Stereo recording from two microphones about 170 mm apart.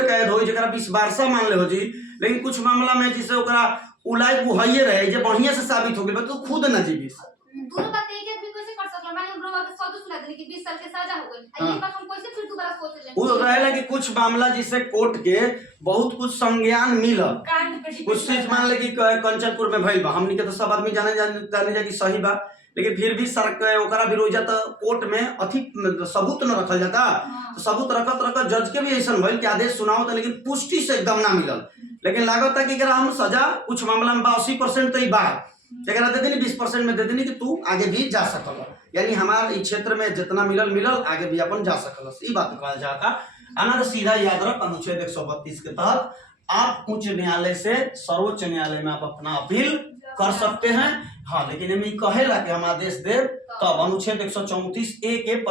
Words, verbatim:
कैद हो जरा बीस बारसा मान ले हो जी, लेकिन कुछ मामला में जैसे ओकरा उलाई बुहाइए रहे जे बढ़िया से साबित हो गेल तो खुद ना जीबी। दोनों बात एक आदमी कैसे कर सकला, माने हम रोवा के सौ सुना देनी कि बीस साल के सजा हो गई, ये बात हम कैसे फिर दोबारा सोच ले। वो रहेला कि कुछ मामला जिसे कोर्ट के बहुत कुछ संज्ञान मिल कुछ चीज मान ले कि कंचनपुर में भइल बा, हमनी के तो सब आदमी जाने जाने जा कि सही बा, लेकिन फिर भी सरकार ओकरा विरोध जाता कोर्ट में अथी सबूत न रखल जाता, तो सबूत रखत रखत जज के भी ऐसा भइल कि आदेश सुनाओ तो लेकिन पुष्टि से एकदम ना मिलल, लेकिन लागत है कि एकरा हम सजा कुछ मामला में अस्सी परसेंट तो ही बा एकरा दे देनी, बीस परसेंट में दे देनी कि तू आगे भी जा सकल, यानी हमारे क्षेत्र में जितना मिलल मिलल आगे भी अपन जा सकल, ई बात कहल जाता। अना सीधा याद रख अनुच्छेद एक सौ बत्तीस के तहत आप उच्च न्यायालय से सर्वोच्च न्यायालय में आप अपना अपील कर सकते हैं। हाँ, लेकिन कहेला कि हम आदेश दे तब अनुच्छेद एक सौ चौंतीस ए के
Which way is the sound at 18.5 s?
20° right (ahead or behind).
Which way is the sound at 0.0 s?
15° right (ahead or behind).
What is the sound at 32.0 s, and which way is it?
A man's voice, 15° right (ahead or behind).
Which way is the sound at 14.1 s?
5° left (ahead or behind).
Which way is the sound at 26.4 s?
15° right (ahead or behind).